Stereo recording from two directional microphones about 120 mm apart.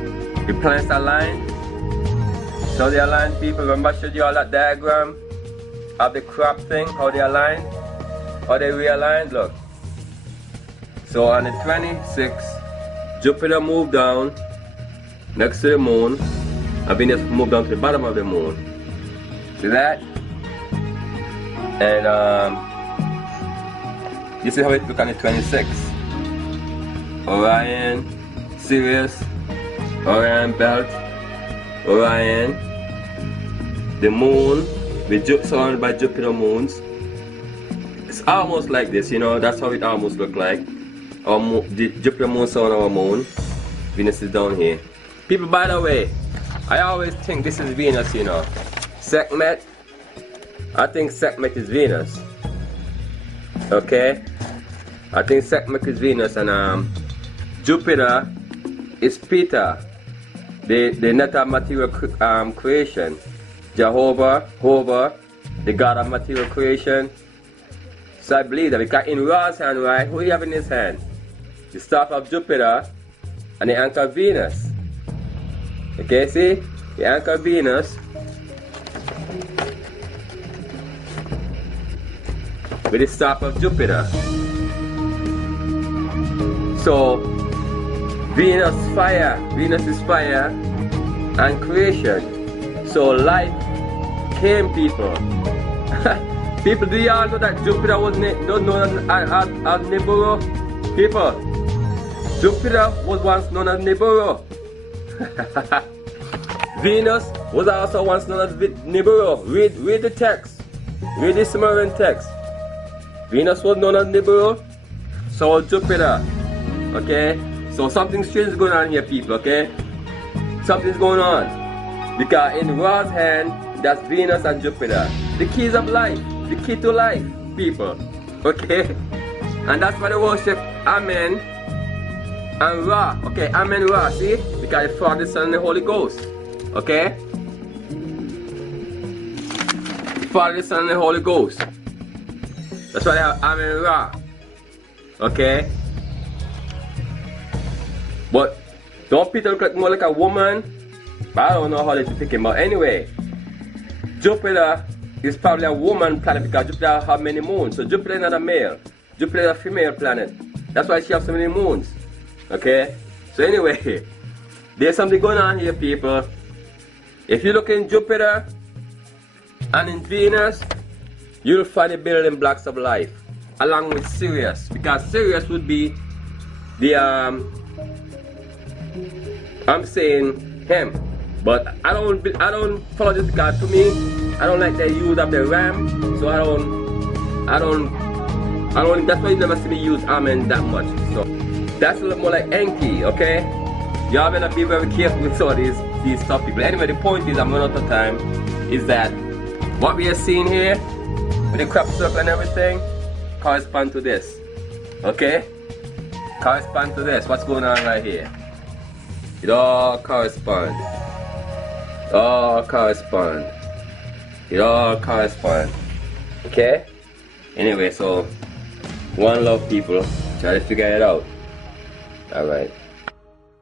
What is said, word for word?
The planets align. So they align, people. Remember I showed you all that diagram of the crop thing, how they align, how they realign, look. So on the twenty-sixth, Jupiter moved down next to the moon, and Venus moved down to the bottom of the moon. See that? And um, this is how it look on the twenty-sixth. Orion, Sirius, Orion belt, Orion, the moon, we're surrounded by Jupiter moons. It's almost like this, you know, that's how it almost look like. Our mo the Jupiter moon surround our moon. Venus is down here. People, by the way, I always think this is Venus, you know. Sekhmet, I think Sekhmet is Venus. Okay? I think Sekhmet is Venus, and um, Jupiter is Peter, the, the net of material um, creation. Jehovah, Hova, the God of material creation. So I believe that, because in Ra's hand, right, who do you have in his hand? The staff of Jupiter and the anchor of Venus. Okay, see? The anchor of Venus with the staff of Jupiter. So, Venus fire, Venus is fire and creation. So light came, people. People, do y'all know that Jupiter was not known as, as, as Nibiru? People, Jupiter was once known as Nibiru. Venus was also once known as Nibiru. Read, read the text. Read the Sumerian text. Venus was known as Nibiru. So was Jupiter. Okay? So something strange is going on here, people, okay? Something's going on. Because in Ra's hand, that's Venus and Jupiter. The keys of life. The key to life, people. Okay? And that's why they worship Amen and Ra. Okay, Amen, Ra, see? Because the Father, the Son, and the Holy Ghost. Okay? The Father, the Son, and the Holy Ghost. That's why they have Amen, Ra. Okay? But don't Peter look like more like a woman? But I don't know how they should pick him. But anyway, Jupiter is probably a woman planet because Jupiter has many moons. So Jupiter is not a male. Jupiter is a female planet. That's why she has so many moons. Okay? So anyway, there's something going on here, people. If you look in Jupiter and in Venus, you'll find the building blocks of life, along with Sirius. Because Sirius would be the, um, I'm saying him. But I don't, I don't follow this because to me, I don't like the use of the ram, so I don't, I don't, I don't. That's why you never see me use Amen that much. So that's a little more like Enki, okay? Y'all better be very careful with some of these these stuff, people. Anyway, the point is, I'm running out of time. Is that what we are seeing here with the crop circle and everything correspond to this, okay? Correspond to this. What's going on right here? It all corresponds. All correspond. It all correspond. Okay? Anyway, so one love, people. Try to figure it out. Alright.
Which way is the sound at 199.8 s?
Centre (ahead or behind).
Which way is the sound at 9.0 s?
Centre (ahead or behind).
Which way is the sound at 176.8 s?
5° right (ahead or behind).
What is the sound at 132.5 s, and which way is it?
Speech, 10° right (ahead or behind).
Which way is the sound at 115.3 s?
Centre (ahead or behind).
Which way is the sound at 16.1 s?
Centre (ahead or behind).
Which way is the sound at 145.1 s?
5° right (ahead or behind).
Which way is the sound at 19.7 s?
5° left (ahead or behind).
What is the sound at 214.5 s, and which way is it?
Music, 35° left (ahead or behind).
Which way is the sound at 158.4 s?
30° left (ahead or behind).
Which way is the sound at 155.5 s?
30° left (ahead or behind).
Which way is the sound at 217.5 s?
5° right (ahead or behind).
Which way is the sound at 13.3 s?
5° right (ahead or behind).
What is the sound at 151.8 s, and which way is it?
A man's voice, 30° left (ahead or behind).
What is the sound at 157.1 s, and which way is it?
Speech, centre (ahead or behind).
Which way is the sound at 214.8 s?
10° left (ahead or behind).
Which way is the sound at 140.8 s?
5° right (ahead or behind).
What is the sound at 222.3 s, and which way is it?
Speech, 20° left (ahead or behind).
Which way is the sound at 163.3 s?
5° right (ahead or behind).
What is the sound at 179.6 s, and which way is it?
Speech, centre (ahead or behind).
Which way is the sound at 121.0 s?
10° left (ahead or behind).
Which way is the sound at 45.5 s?
Centre (ahead or behind).